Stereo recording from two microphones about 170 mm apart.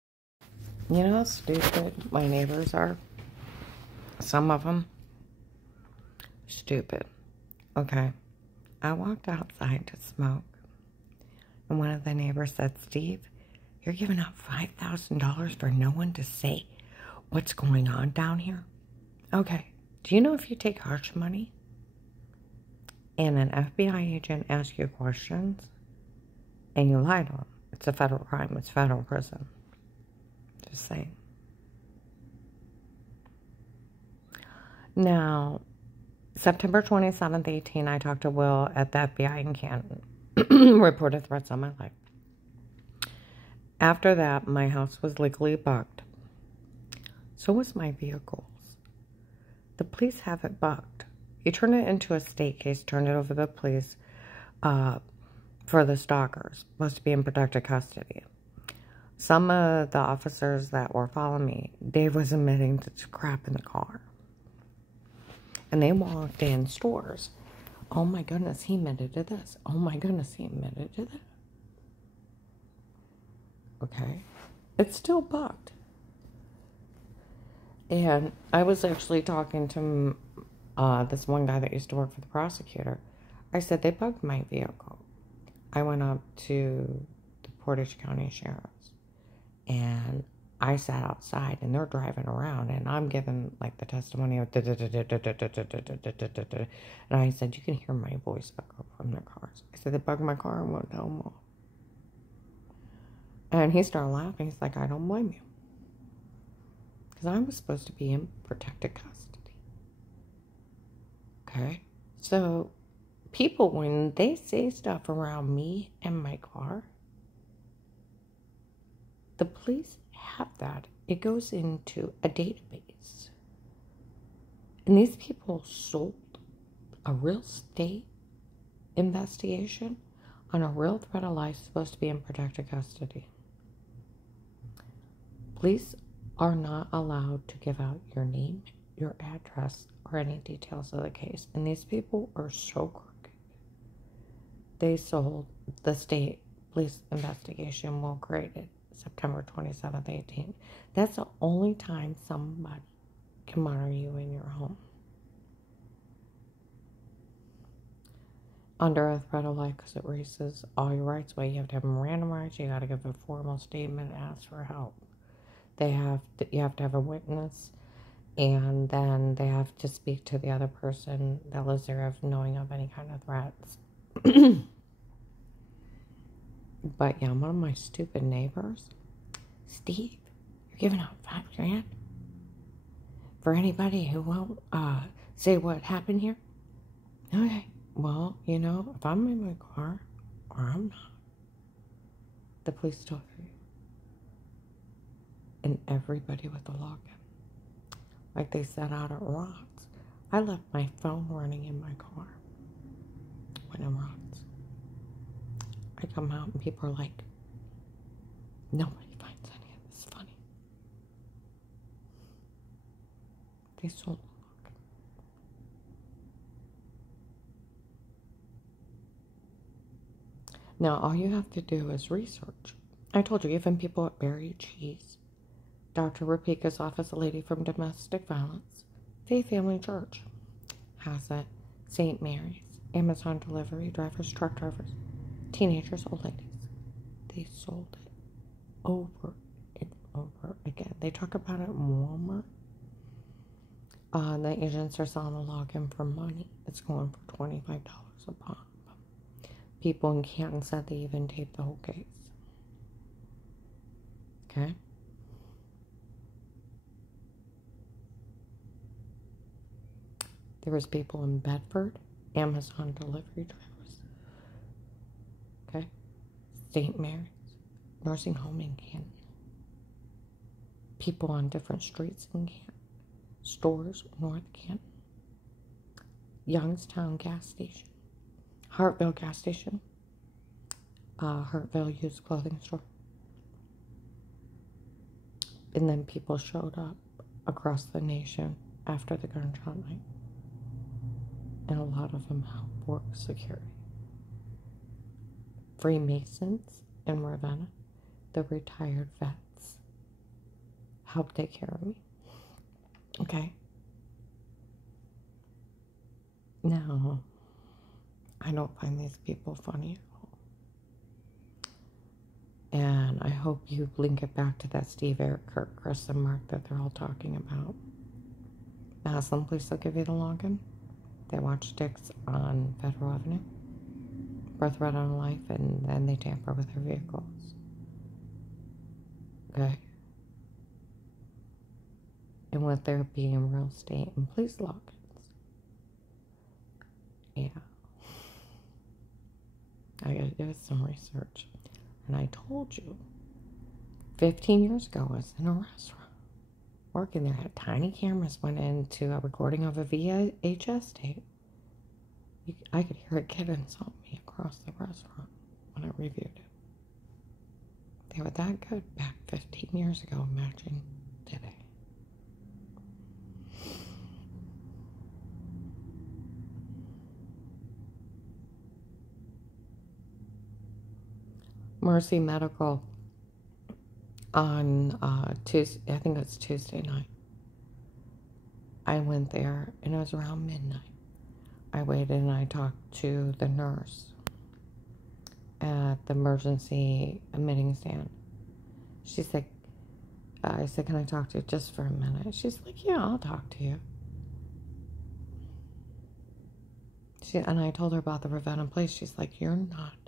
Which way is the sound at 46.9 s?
10° left (ahead or behind).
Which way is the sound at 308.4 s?
10° left (ahead or behind).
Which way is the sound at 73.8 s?
20° left (ahead or behind).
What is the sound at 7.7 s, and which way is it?
Speech, 5° left (ahead or behind).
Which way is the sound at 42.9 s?
10° left (ahead or behind).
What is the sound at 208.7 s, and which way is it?
Whispering, 10° left (ahead or behind).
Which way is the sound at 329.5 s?
10° left (ahead or behind).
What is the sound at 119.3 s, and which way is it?
Speech, 10° left (ahead or behind).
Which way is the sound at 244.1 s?
10° left (ahead or behind).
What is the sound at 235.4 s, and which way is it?
A woman's voice, 10° left (ahead or behind).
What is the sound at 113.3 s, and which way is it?
Speech, 5° left (ahead or behind).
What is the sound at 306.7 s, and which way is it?
Speech, 10° left (ahead or behind).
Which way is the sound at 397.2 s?
10° left (ahead or behind).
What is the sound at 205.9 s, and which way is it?
A woman's voice, 10° left (ahead or behind).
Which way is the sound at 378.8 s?
10° left (ahead or behind).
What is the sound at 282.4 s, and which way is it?
Speech, 10° left (ahead or behind).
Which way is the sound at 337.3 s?
15° left (ahead or behind).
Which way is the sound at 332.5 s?
10° left (ahead or behind).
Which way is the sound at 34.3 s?
10° left (ahead or behind).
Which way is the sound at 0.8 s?
45° right (ahead or behind).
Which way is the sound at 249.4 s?
10° left (ahead or behind).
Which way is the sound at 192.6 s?
10° left (ahead or behind).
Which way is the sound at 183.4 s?
10° left (ahead or behind).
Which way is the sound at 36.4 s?
10° left (ahead or behind).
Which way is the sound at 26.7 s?
10° left (ahead or behind).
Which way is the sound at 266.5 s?
10° left (ahead or behind).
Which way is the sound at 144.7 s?
10° left (ahead or behind).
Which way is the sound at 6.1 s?
10° left (ahead or behind).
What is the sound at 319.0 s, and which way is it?
Speech, 10° left (ahead or behind).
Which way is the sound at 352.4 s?
10° left (ahead or behind).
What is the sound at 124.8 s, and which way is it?
A woman's voice, 10° left (ahead or behind).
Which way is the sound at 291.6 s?
15° left (ahead or behind).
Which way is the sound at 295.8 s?
15° left (ahead or behind).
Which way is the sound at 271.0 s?
10° left (ahead or behind).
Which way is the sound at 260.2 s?
10° left (ahead or behind).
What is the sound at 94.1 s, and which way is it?
Speech, 15° left (ahead or behind).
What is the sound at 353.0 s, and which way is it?
Speech, 10° left (ahead or behind).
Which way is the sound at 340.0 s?
10° left (ahead or behind).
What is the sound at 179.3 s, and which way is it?
Whispering, 10° left (ahead or behind).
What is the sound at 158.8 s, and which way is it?
Speech, 10° left (ahead or behind).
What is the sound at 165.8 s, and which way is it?
Speech, 10° left (ahead or behind).